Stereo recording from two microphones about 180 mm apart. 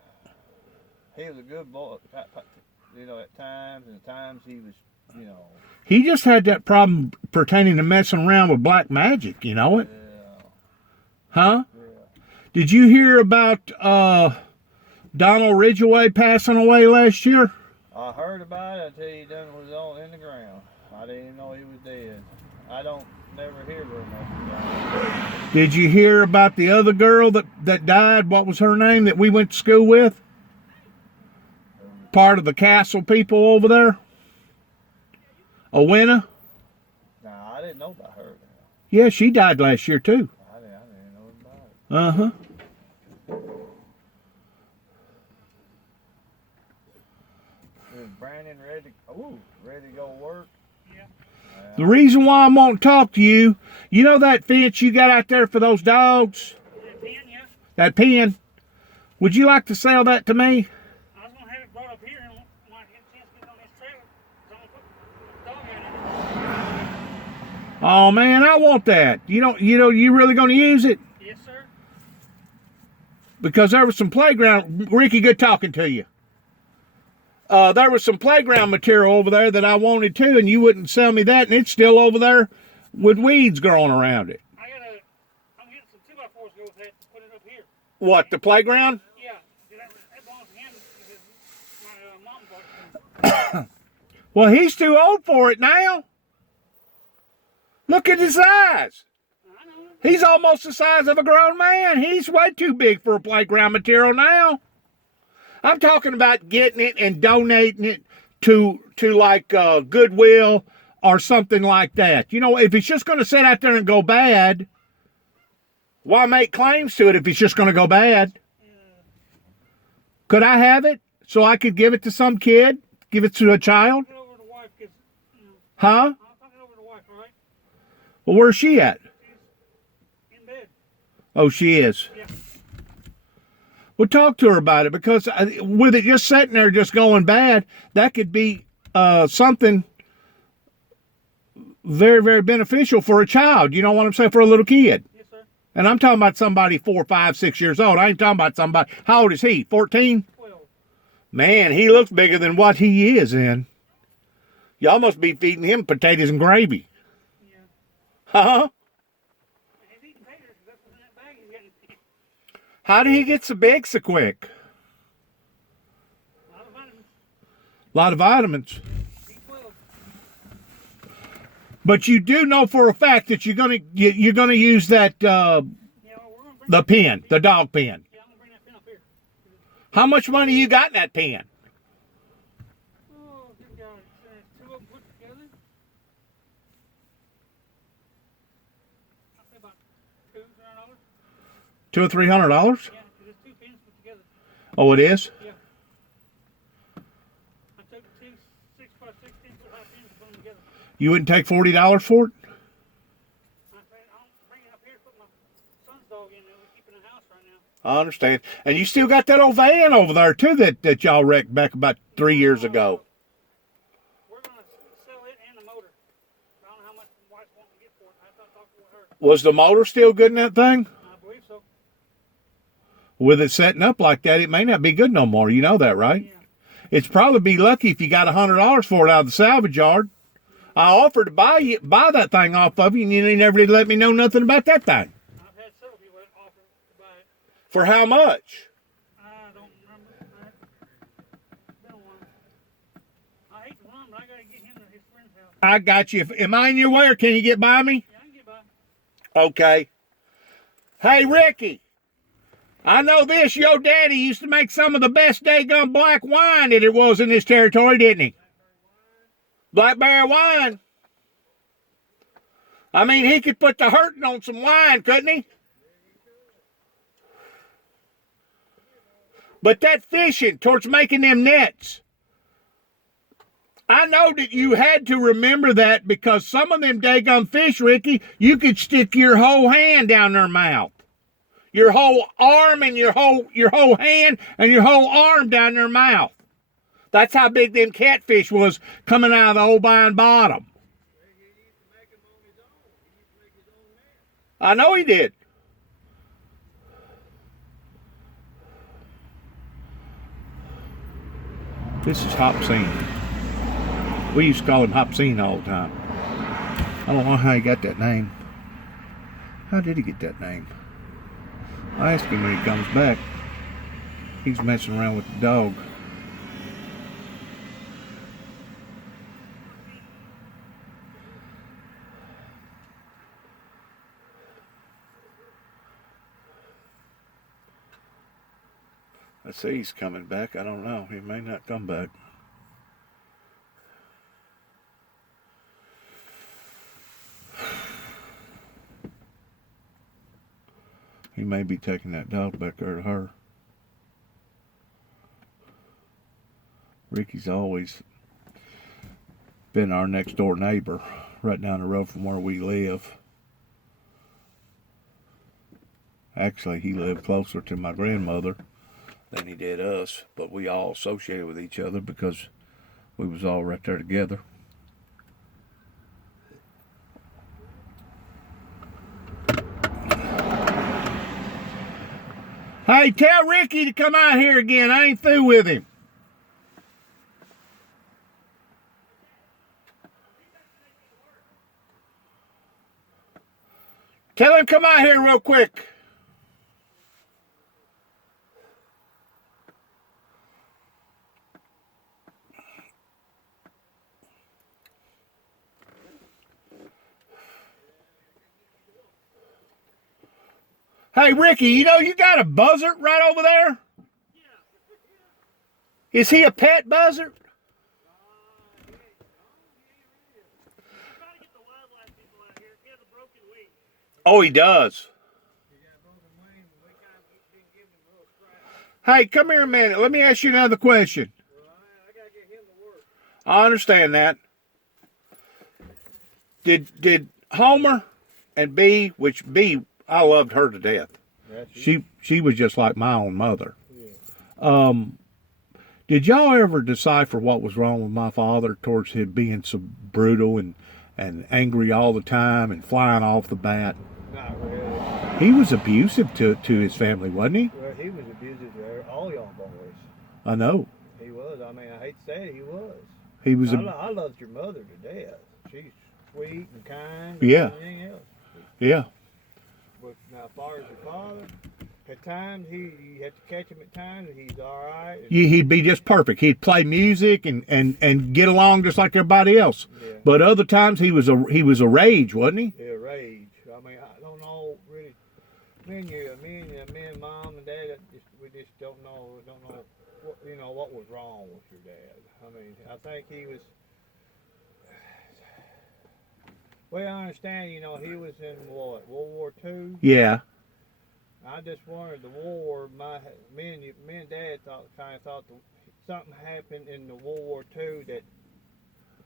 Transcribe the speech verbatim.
he was a good boy, you know, at times, and at times he was, you know. He just had that problem pertaining to messing around with black magic, you know it? Yeah. Huh? Yeah. Did you hear about uh, Donald Ridgway passing away last year? I heard about it until he done was all in the ground. I didn't even know he was dead. I don't never hear very much about it. Did you hear about the other girl that, that died? What was her name that we went to school with? Part of the castle people over there? A winner? Nah, I didn't know about her. Yeah, she died last year too. I didn't, I didn't know about it. Uh-huh. Is Brandon ready to, ooh, ready to go work? Yeah. Uh, the reason why I want to talk to you, you know that fence you got out there for those dogs? That pen, yeah. That pen. Would you like to sell that to me? I was going to have it brought up here and when I get a chance to get on this trailer, I'm going to put the dog in it. Oh man, I want that. You don't, you know, you really going to use it? Yes, sir. Because there was some playground, Ricky, good talking to you. Uh, there was some playground material over there that I wanted too, and you wouldn't sell me that, and it's still over there with weeds growing around it. I gotta, I'm getting some two by fours to go with that to put it up here. What, the playground? Yeah. That, that belongs to him because my uh, mom bought it. Well, he's too old for it now. Look at his eyes. I know. He's almost the size of a grown man. He's way too big for a playground material now. I'm talking about getting it and donating it to to like uh, Goodwill or something like that. You know, if it's just going to sit out there and go bad, why make claims to it if it's just going to go bad? Yeah. Could I have it so I could give it to some kid? Give it to a child? I'll over to the wife, cause, you know, huh? I'll talk it over to the wife, all right? Well, where's she at? She's in bed. Oh, she is? Yeah. Well, talk to her about it, because with it just sitting there just going bad, that could be uh, something very, very beneficial for a child. You know what I'm saying? For a little kid. Yes, sir. And I'm talking about somebody four, five, six years old. I ain't talking about somebody. How old is he? fourteen? twelve. Man, he looks bigger than what he is in. Y'all must be feeding him potatoes and gravy. Yeah. Huh? How did he get so big so quick? A lot of vitamins. A lot of vitamins. B twelve. But you do know for a fact that you're gonna you, you're gonna use that uh, yeah, well, we're gonna bring the pen, the dog pen. Yeah, I'm gonna bring that pen up here. How much money you got in that pen? Oh, good God! Two of them put together. I'll say about two, three hundred dollars. Two or three hundred dollars? Yeah, because it's two pins put together. Oh, it is? Yeah. I took two six by sixteen foot high pins and put them together. You wouldn't take forty dollars for it? I said, I'll bring it up here and put my son's dog in there. We're keeping the house right now. I understand. And you still got that old van over there, too, that, that y'all wrecked back about three years ago. Uh, we're going to sell it and the motor. I don't know how much the wife's wanting to get for it. I have to talk to her. Was the motor still good in that thing? With it setting up like that, it may not be good no more. You know that, right? Yeah. It's probably be lucky if you got a hundred dollars for it out of the salvage yard. I offered to buy you, buy that thing off of you, and you never did let me know nothing about that thing. I've had several people offer to buy it. For how much? I don't remember. It's been a while. I hate to run, but I got to get him to his friend's house. I got you. Am I in your way, or can you get by me? Yeah, I can get by. Okay. Hey, Ricky. I know this, your daddy used to make some of the best daggum black wine that it was in this territory, didn't he? Blackberry wine. I mean, he could put the hurting on some wine, couldn't he? But that fishing towards making them nets, I know that you had to remember that because some of them daggone fish, Ricky, you could stick your whole hand down their mouth. Your whole arm and your whole your whole hand and your whole arm down their mouth. That's how big them catfish was coming out of the old Obion bottom. I know he did. This is Hopsine. We used to call him Hopsine all the time. I don't know how he got that name. How did he get that name? I'll ask him when he comes back. He's messing around with the dog. I say he's coming back. I don't know. He may not come back. He may be taking that dog back there to her. Ricky's always been our next door neighbor, right down the road from where we live. Actually, he lived closer to my grandmother than he did us, but we all associated with each other because we was all right there together. Hey, tell Ricky to come out here again. I ain't through with him. Tell him come out here real quick. Hey, Ricky, you know you got a buzzard right over there? Yeah. Is he a pet buzzard? Oh, he does. Hey, come here a minute. Let me ask you another question. I gotta get him to work. I understand that. Did did Homer and Bee, which Bee, I loved her to death. She she was just like my own mother. Yeah. Um, did y'all ever decipher what was wrong with my father towards him being so brutal and, and angry all the time and flying off the bat? Not really. He was abusive to to his family, wasn't he? Well, he was abusive to all y'all boys. I know. He was. I mean, I hate to say it, he was. He was. I, a, I loved your mother to death. She's sweet and kind. And yeah. Everything else. Yeah. But now, as far as your father, at times he you have to catch him at times. He's all right. Yeah, he'd be just perfect. He'd play music and, and, and get along just like everybody else. Yeah. But other times he was a he was a rage, wasn't he? Yeah, rage. I mean, I don't know really. Me and you, me and me and mom and dad, just, we just don't know. We don't know what you know what was wrong with your dad. I mean, I think he was. Well, I understand, you know, he was in, what, World War Two? Yeah. I just wondered, the war, my, me and, you, me and Dad thought, kind of thought the, something happened in the World War Two that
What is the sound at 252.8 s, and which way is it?
A man's voice, 50° right (ahead or behind).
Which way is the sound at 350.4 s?
50° right (ahead or behind).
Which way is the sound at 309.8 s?
60° right (ahead or behind).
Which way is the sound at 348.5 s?
55° right (ahead or behind).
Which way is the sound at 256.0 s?
60° right (ahead or behind).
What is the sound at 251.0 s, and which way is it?
Speech, 50° right (ahead or behind).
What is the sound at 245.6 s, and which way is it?
Speech, 50° right (ahead or behind).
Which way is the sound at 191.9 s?
50° right (ahead or behind).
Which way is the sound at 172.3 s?
50° right (ahead or behind).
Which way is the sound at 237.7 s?
50° right (ahead or behind).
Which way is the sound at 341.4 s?
55° right (ahead or behind).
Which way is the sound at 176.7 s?
50° right (ahead or behind).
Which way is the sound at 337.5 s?
55° right (ahead or behind).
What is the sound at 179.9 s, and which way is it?
A man's voice, 50° right (ahead or behind).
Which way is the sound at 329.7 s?
50° right (ahead or behind).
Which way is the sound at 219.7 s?
50° right (ahead or behind).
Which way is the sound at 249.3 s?
50° right (ahead or behind).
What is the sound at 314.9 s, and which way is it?
Speech, 40° right (ahead or behind).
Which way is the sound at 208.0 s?
50° right (ahead or behind).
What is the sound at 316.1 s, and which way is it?
Vehicle, 15° right (ahead or behind).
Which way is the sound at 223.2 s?
50° right (ahead or behind).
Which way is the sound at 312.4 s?
15° right (ahead or behind).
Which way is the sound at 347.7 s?
55° right (ahead or behind).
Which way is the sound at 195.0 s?
50° right (ahead or behind).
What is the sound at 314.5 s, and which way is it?
Speech, 55° right (ahead or behind).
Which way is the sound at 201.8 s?
55° right (ahead or behind).